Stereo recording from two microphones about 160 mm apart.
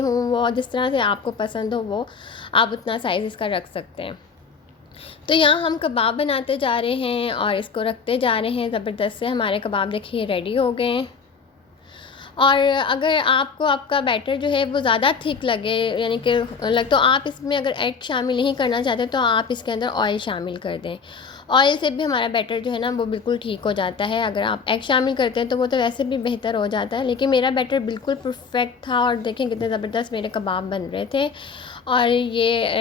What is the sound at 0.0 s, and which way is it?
A woman's voice, 20° left (ahead or behind).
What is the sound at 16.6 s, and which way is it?
A woman's voice, 30° left (ahead or behind).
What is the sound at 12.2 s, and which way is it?
A woman's voice, 30° left (ahead or behind).